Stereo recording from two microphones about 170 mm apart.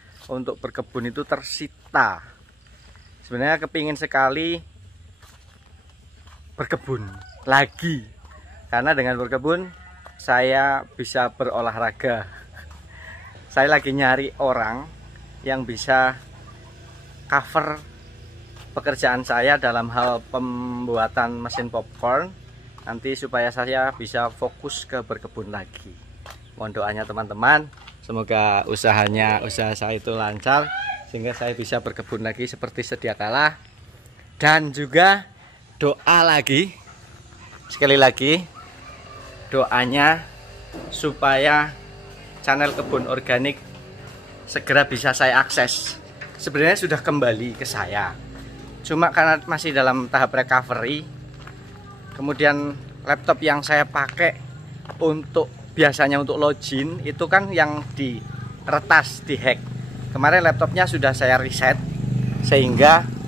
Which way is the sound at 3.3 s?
10° right (ahead or behind).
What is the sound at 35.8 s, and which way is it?
Speech, 45° right (ahead or behind).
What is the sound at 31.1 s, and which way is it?
Speech, 40° right (ahead or behind).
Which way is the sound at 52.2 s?
5° right (ahead or behind).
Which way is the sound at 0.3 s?
15° right (ahead or behind).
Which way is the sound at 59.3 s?
15° right (ahead or behind).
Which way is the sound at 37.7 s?
20° right (ahead or behind).